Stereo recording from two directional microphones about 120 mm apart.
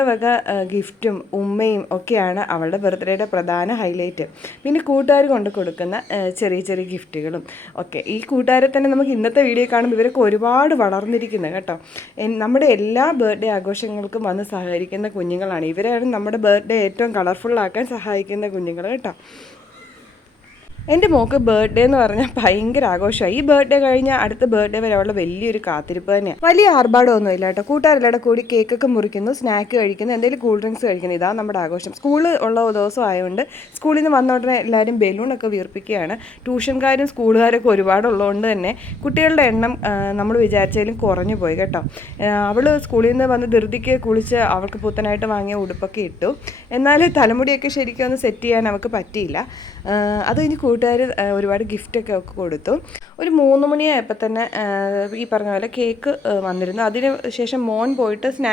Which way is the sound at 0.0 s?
20° left (ahead or behind).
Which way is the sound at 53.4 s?
10° left (ahead or behind).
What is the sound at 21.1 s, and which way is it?
A woman's voice, 5° left (ahead or behind).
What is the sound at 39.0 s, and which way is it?
Speech, 10° left (ahead or behind).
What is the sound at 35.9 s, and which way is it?
Speech, 10° left (ahead or behind).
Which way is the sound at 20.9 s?
15° left (ahead or behind).